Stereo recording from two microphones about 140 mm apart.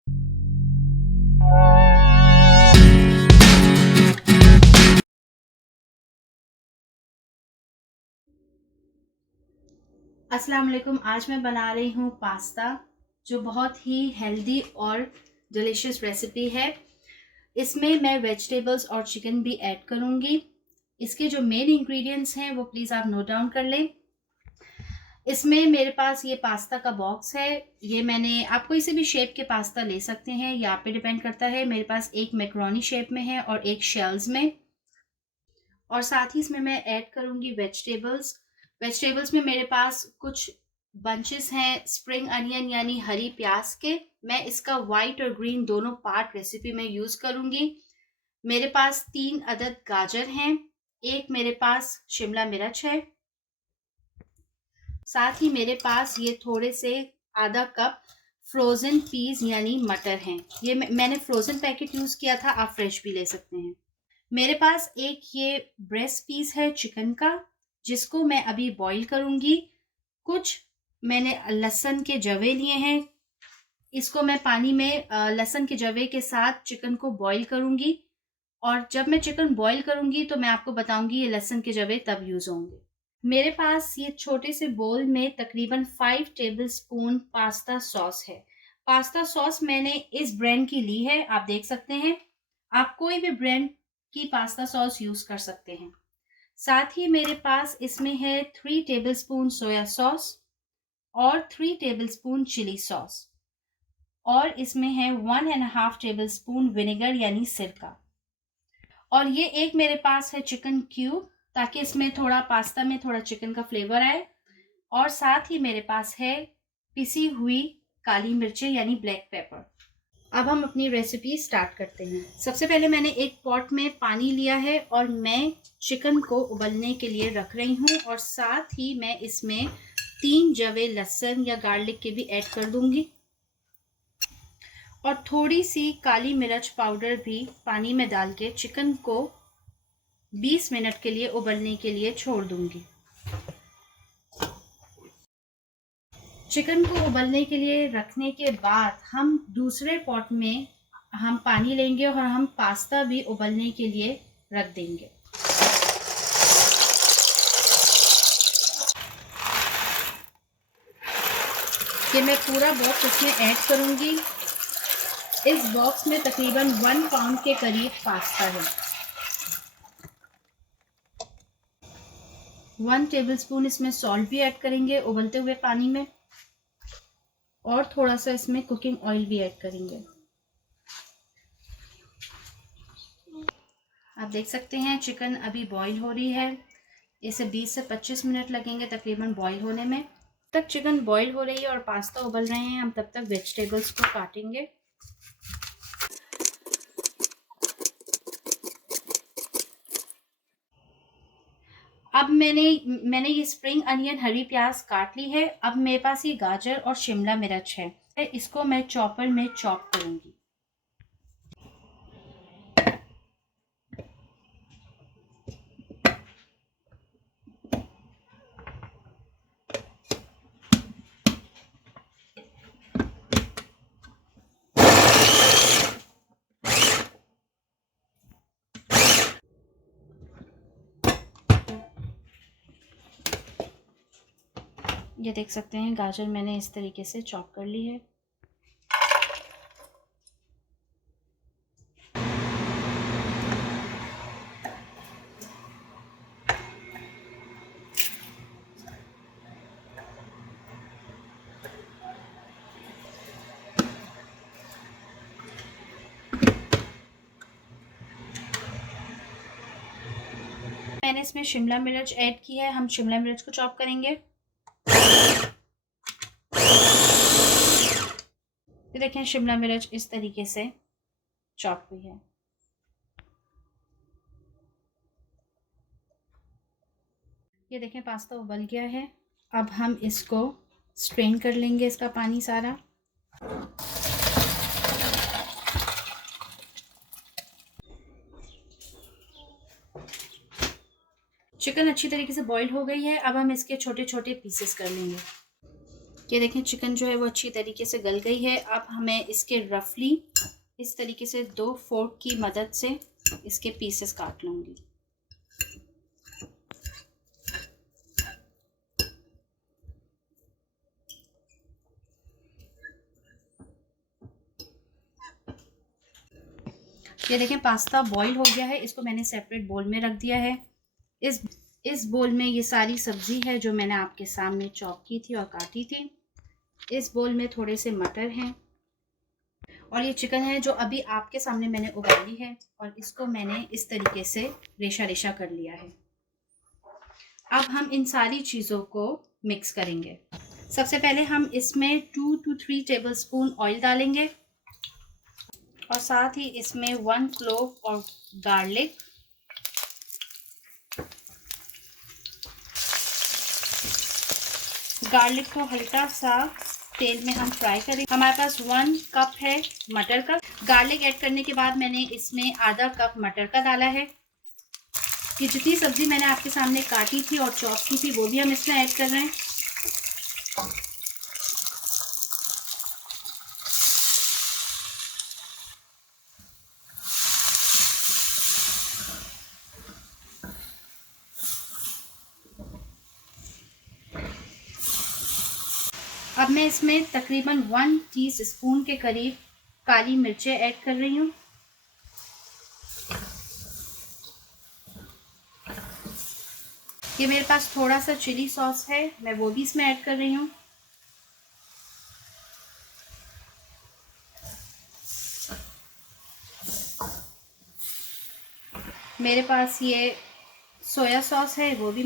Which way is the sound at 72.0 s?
75° left (ahead or behind).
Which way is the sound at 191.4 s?
55° right (ahead or behind).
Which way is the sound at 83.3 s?
90° left.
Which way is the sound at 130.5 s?
65° left (ahead or behind).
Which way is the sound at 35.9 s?
90° left.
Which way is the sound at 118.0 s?
90° left.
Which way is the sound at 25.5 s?
90° left.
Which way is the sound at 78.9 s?
85° left.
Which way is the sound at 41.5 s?
65° left (ahead or behind).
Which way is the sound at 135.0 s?
60° left (ahead or behind).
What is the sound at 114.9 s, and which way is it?
Speech, 85° left.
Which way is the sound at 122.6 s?
70° left (ahead or behind).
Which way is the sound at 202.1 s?
75° left (ahead or behind).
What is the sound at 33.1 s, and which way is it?
A woman's voice, 90° left.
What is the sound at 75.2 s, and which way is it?
A woman's voice, 90° left.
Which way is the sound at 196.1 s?
Centre (ahead or behind).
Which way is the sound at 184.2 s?
90° left.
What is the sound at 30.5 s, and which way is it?
A woman's voice, 90° left.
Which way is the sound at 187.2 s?
90° left.